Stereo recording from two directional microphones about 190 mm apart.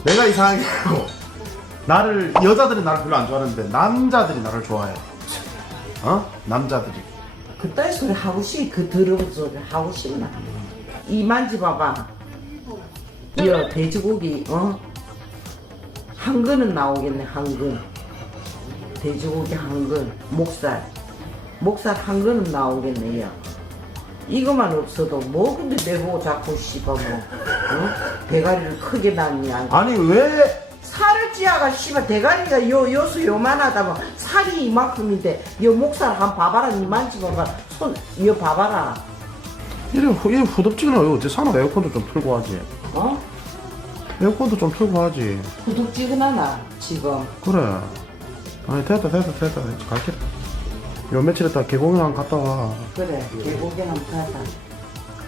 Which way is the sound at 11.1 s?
10° right (ahead or behind).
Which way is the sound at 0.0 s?
Centre (ahead or behind).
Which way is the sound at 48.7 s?
5° left (ahead or behind).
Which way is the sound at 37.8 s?
5° right (ahead or behind).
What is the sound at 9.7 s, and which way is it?
Speech, 20° right (ahead or behind).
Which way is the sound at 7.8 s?
15° right (ahead or behind).